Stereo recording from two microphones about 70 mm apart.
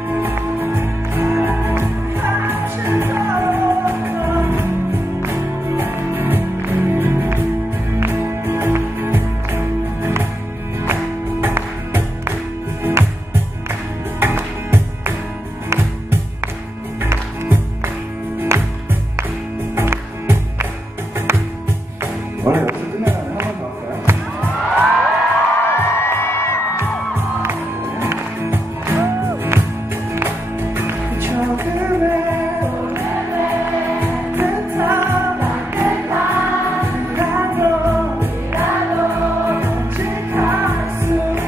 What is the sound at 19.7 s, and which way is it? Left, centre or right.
Music, right.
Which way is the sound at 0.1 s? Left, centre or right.
Right.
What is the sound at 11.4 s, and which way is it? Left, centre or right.
Music, right.